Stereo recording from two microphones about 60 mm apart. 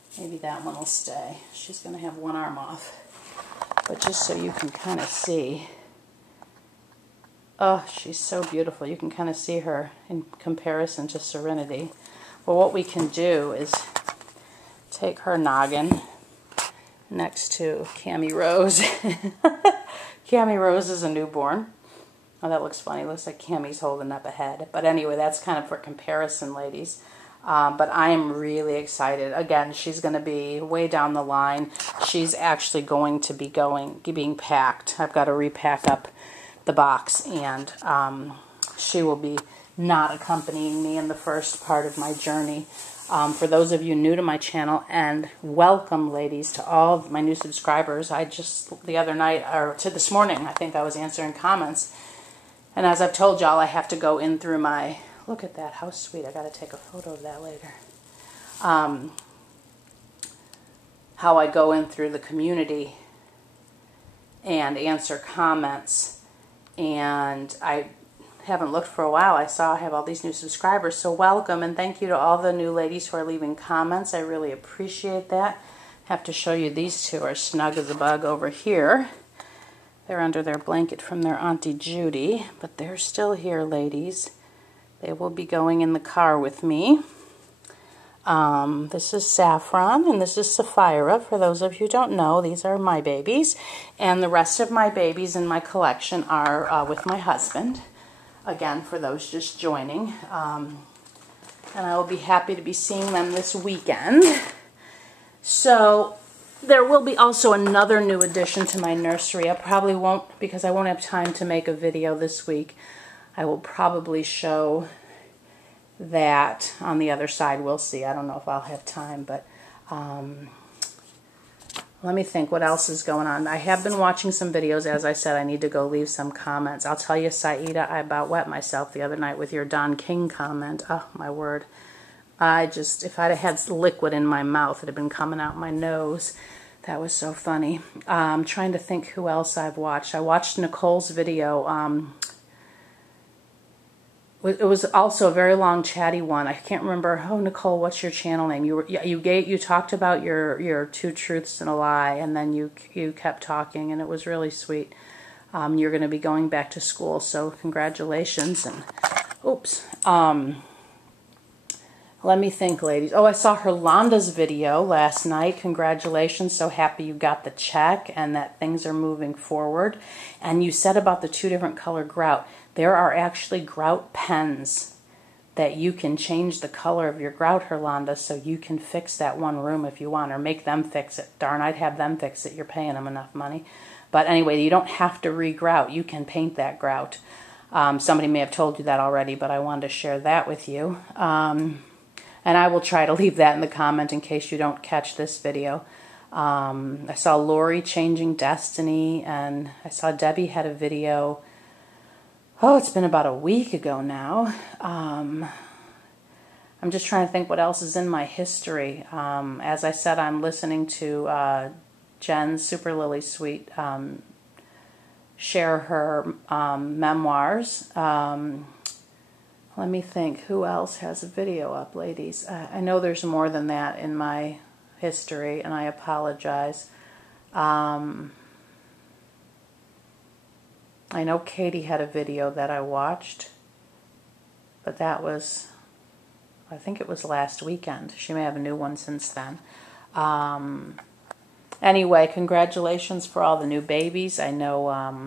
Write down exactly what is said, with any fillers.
Maybe that one will stay. She's going to have one arm off. But just so you can kind of see. Oh, she's so beautiful. You can kind of see her in comparison to Serenity. Well, what we can do is take her noggin next to Cami Rose. Cami Rose is a newborn. Oh, that looks funny. It looks like Cami's holding up a head. But anyway, that's kind of for comparison, ladies. Um, but I am really excited. Again, she's going to be way down the line. She's actually going to be going, being packed. I've got to repack up the box, and um, she will be not accompanying me in the first part of my journey. Um, for those of you new to my channel, and welcome, ladies, to all of my new subscribers. I just, the other night, or to this morning, I think I was answering comments. And as I've told y'all, I have to go in through my... Look at that. How sweet. I got to take a photo of that later. Um, how I go in through the community and answer comments. And I haven't looked for a while. I saw I have all these new subscribers. So welcome, and thank you to all the new ladies who are leaving comments. I really appreciate that. I have to show you, these two are snug as a bug over here. They're under their blanket from their Auntie Judy. But they're still here, ladies. They will be going in the car with me. Um, this is Saffron, and this is Sapphira. For those of you who don't know, these are my babies. And the rest of my babies in my collection are uh, with my husband. Again, for those just joining. Um, and I will be happy to be seeing them this weekend. So there will be also another new addition to my nursery. I probably won't, because I won't have time to make a video this week. I will probably show that on the other side. We'll see. I don't know if I'll have time, but um, let me think what else is going on. I have been watching some videos. As I said, I need to go leave some comments. I'll tell you, Saida, I about wet myself the other night with your Don King comment. Oh, my word. I just, if I'd have had liquid in my mouth, it had been coming out my nose. That was so funny. I'm um, trying to think who else I've watched. I watched Nicole's video. Um, It was also a very long, chatty one. I can't remember. Oh, Nicole, what's your channel name? You were you gave you talked about your your two truths and a lie, and then you you kept talking, and it was really sweet. Um, you're going to be going back to school, so congratulations. And oops. Um, let me think, ladies. Oh, I saw Herlanda's video last night. Congratulations. So happy you got the check and that things are moving forward. And you said about the two different color grout. There are actually grout pens that you can change the color of your grout, Herlanda, so you can fix that one room if you want, or make them fix it. Darn, I'd have them fix it. You're paying them enough money. But anyway, you don't have to re-grout. You can paint that grout. Um, somebody may have told you that already, but I wanted to share that with you. Um, and I will try to leave that in the comment in case you don't catch this video. Um, I saw Lori changing Destiny, and I saw Debbie had a video. Oh, it's been about a week ago now. Um, I'm just trying to think what else is in my history. Um, as I said, I'm listening to uh, Jen's Super Lily Sweet um, share her um, memoirs. Um, let me think. Who else has a video up, ladies? Uh, I know there's more than that in my history, and I apologize. Um... I know Katie had a video that I watched, but that was, I think it was last weekend. She may have a new one since then. Um, anyway, congratulations for all the new babies. I know um,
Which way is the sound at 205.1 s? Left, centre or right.
Centre.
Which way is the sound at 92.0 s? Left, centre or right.
Centre.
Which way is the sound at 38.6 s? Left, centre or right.
Right.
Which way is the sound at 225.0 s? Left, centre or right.
Right.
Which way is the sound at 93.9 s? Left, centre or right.
Centre.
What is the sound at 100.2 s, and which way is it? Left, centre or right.
A woman's voice, centre.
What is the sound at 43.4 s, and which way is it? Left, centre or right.
Speech, right.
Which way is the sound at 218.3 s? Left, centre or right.
Centre.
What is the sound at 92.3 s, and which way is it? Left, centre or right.
Speech, centre.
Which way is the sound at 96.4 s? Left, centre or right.
Centre.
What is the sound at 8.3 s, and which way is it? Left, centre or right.
A woman's voice, centre.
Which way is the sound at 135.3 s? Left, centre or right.
Centre.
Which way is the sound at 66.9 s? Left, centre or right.
Centre.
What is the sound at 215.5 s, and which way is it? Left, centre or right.
Speech, centre.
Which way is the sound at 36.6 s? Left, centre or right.
Centre.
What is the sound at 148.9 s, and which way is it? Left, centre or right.
Speech, centre.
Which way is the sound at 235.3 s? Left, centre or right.
Left.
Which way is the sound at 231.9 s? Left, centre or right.
Centre.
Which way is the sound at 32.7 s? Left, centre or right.
Centre.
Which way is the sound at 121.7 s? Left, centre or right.
Centre.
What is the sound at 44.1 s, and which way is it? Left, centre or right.
Speech, centre.